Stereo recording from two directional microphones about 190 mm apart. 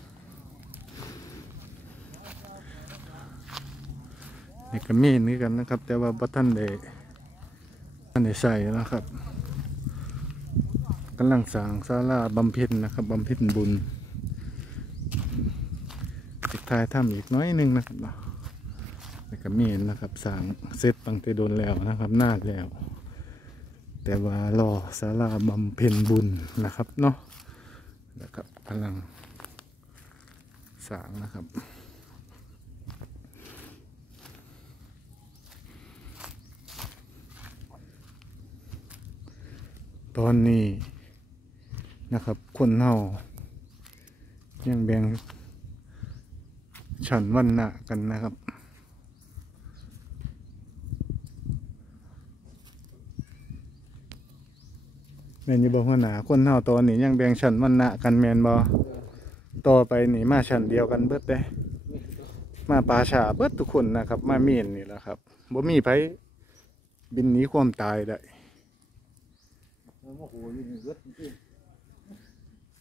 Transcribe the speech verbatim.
นี่ก็มีนี่กันนะครับแต่ว่าบัท่านได้ท่านได้ใส่นะครับกำลังสร้างศาลาบำเพ็ญนะครับบำเพ็ญบุญอีกท้ายทำอีกน้อยหนึ่งนะครับนี่ก็มีนะครับสร้างเสร็จตั้งแต่โดนแล้วนะครับนานแล้วแต่ว่ารอศาลาบำเพ็ญบุญนะครับเนาะนะครับกำลังสร้างนะครับตอนนี้นะครับคนเฮายังแบ่งฉันวันณะกันนะครับแม่นอยู่บ่หัวหน้าคนเฮาตอนนี้ยังแบ่งฉันวันณะกันแม่นบ่ต่อไปนี่มาฉันเดียวกันเบิดเด้มาป่าช้าเบิดทุกคนนะครับมาเมียนนี่แหละครับบ่มีไผบินหนีความตายได้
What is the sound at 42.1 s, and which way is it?
Speech, 5° left (ahead or behind).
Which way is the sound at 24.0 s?
15° left (ahead or behind).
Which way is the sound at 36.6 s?
Centre (ahead or behind).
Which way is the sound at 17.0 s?
20° left (ahead or behind).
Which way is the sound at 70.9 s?
20° left (ahead or behind).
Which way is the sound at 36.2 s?
5° right (ahead or behind).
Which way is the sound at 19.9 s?
25° left (ahead or behind).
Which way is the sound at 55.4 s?
35° left (ahead or behind).